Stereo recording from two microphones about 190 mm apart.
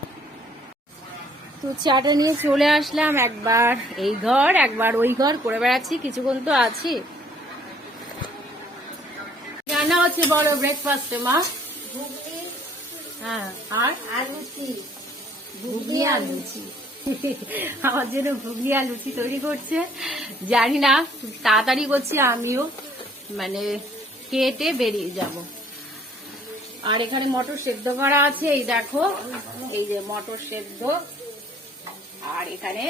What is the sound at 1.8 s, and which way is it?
Speech, 25° right (ahead or behind).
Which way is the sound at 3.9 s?
Centre (ahead or behind).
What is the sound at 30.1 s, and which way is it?
Speech, 10° right (ahead or behind).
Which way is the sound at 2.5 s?
Centre (ahead or behind).